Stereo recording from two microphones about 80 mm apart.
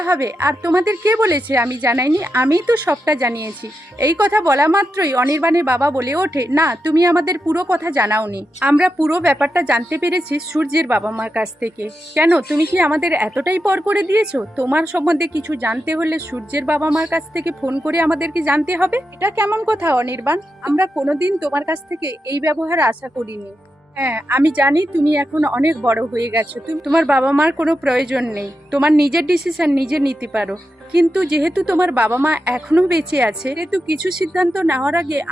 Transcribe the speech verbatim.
হবে। আর তোমাদের কে বলেছে আমি জানাইনি? আমি তো সবটা জানিয়েছি। এই কথা বলা মাত্রই অনির্বাণের বাবা বলে ওঠে, না তুমি আমাদের পুরো কথা জানাওনি। আমরা পুরো ব্যাপারটা জানতে পেরেছি সূর্যের বাবা মার কাছ থেকে। কেন, তুমি কি আমাদের এতটাই পর করে দিয়েছো? তোমার সম্বন্ধে কিছু জানতে হলে সূর্যের বাবা মার কাছ থেকে ফোন করে আমাদেরকে জানতে হবে? এটা কেমন কথা অনির্বাণ? আমরা কোনোদিন তোমার কাছ থেকে এই ব্যবহার আশা করিনি। হ্যাঁ আমি জানি তুমি এখন অনেক বড় হয়ে গেছো, তুমি তোমার বাবা মার কোনো প্রয়োজন নেই, তোমার নিজের ডিসিশন নিজে নিতে পারো। কিন্তু যেহেতু তোমার বাবা মা এখনো বেঁচে আছে, সেহেতু কিছু সিদ্ধান্ত নেওয়ার আগে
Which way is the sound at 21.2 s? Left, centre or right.
Right.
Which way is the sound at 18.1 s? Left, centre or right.
Centre.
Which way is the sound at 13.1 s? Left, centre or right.
Right.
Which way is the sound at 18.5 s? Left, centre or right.
Right.